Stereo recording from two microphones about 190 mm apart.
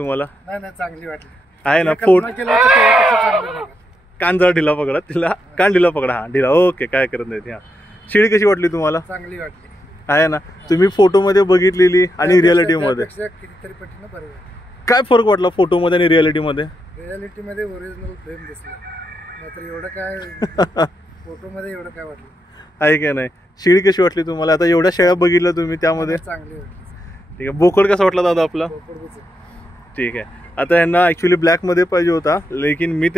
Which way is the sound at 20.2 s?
20° left (ahead or behind).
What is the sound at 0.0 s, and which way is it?
A man's voice, 10° left (ahead or behind).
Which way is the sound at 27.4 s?
15° left (ahead or behind).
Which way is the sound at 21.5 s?
10° left (ahead or behind).